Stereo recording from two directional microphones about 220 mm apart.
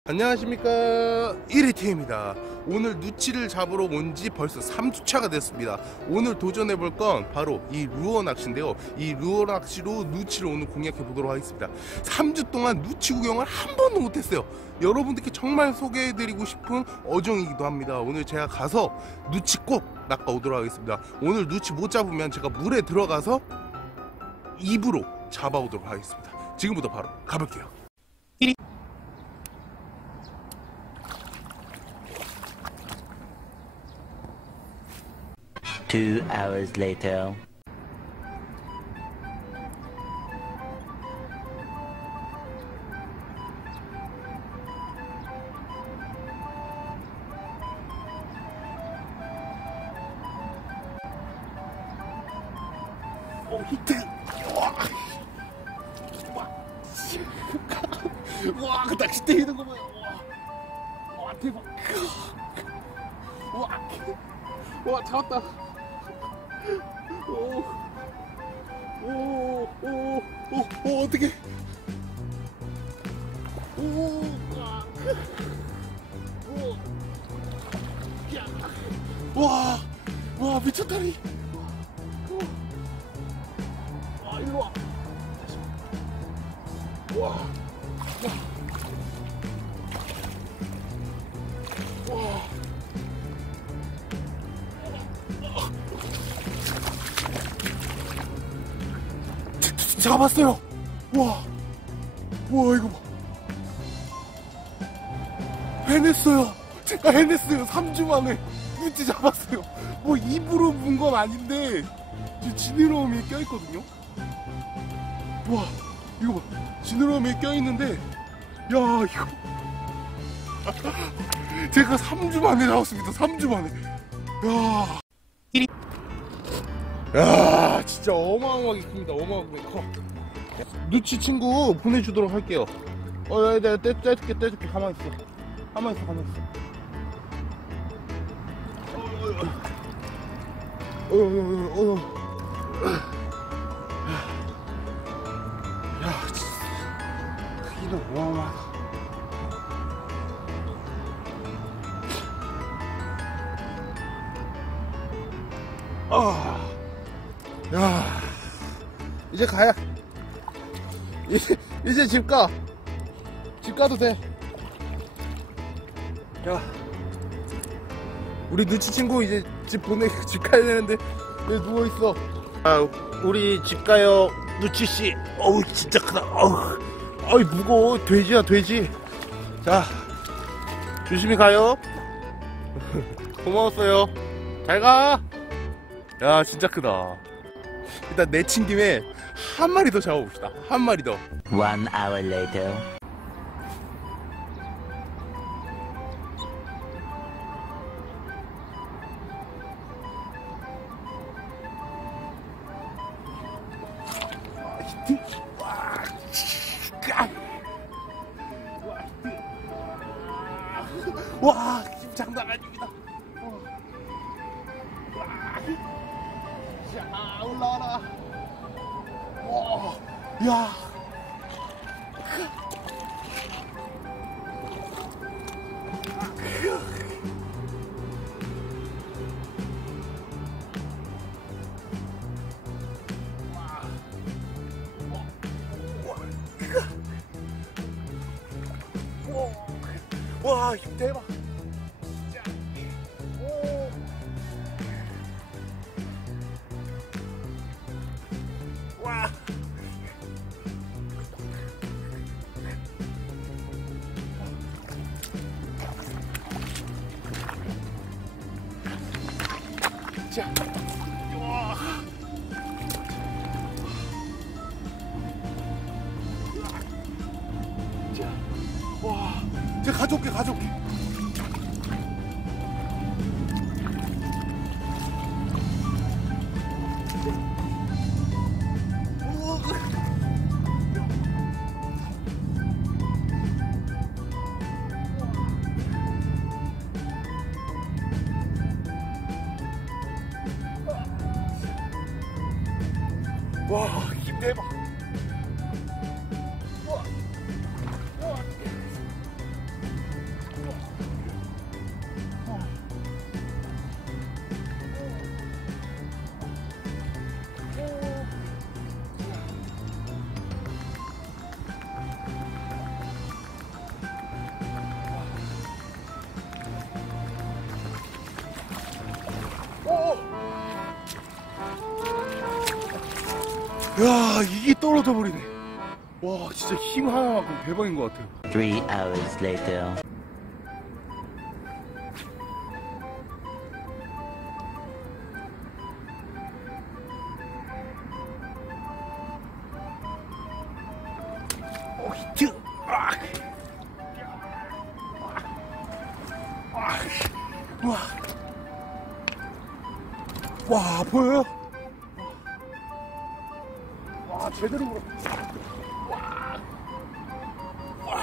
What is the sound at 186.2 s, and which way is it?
Speech, 10° left (ahead or behind).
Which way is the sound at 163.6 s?
25° left (ahead or behind).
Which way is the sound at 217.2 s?
15° left (ahead or behind).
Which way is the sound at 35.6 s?
Centre (ahead or behind).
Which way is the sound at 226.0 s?
10° left (ahead or behind).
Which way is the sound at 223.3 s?
25° left (ahead or behind).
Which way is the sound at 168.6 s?
15° left (ahead or behind).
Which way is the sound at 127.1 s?
5° left (ahead or behind).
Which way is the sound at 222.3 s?
20° left (ahead or behind).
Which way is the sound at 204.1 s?
25° left (ahead or behind).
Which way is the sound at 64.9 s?
30° right (ahead or behind).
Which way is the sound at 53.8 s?
10° right (ahead or behind).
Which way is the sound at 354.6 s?
5° left (ahead or behind).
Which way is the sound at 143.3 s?
Centre (ahead or behind).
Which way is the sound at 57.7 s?
25° right (ahead or behind).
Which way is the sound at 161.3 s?
20° left (ahead or behind).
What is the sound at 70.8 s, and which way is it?
Speech, 30° right (ahead or behind).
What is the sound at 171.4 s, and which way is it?
Speech, 20° left (ahead or behind).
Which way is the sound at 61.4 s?
30° right (ahead or behind).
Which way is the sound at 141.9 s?
Centre (ahead or behind).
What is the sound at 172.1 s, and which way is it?
Speech, 5° left (ahead or behind).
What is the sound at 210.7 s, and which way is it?
Music, 15° left (ahead or behind).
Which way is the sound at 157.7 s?
5° left (ahead or behind).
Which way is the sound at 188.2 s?
Centre (ahead or behind).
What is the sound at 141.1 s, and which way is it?
Speech, centre (ahead or behind).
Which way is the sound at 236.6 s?
10° left (ahead or behind).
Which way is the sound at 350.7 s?
15° left (ahead or behind).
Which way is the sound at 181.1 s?
10° left (ahead or behind).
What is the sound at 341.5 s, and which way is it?
Music, centre (ahead or behind).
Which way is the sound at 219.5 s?
15° left (ahead or behind).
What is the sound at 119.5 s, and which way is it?
Music, centre (ahead or behind).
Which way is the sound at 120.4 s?
5° right (ahead or behind).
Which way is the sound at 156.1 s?
Centre (ahead or behind).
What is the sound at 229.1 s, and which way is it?
Music, centre (ahead or behind).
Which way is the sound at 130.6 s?
25° left (ahead or behind).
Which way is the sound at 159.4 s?
15° left (ahead or behind).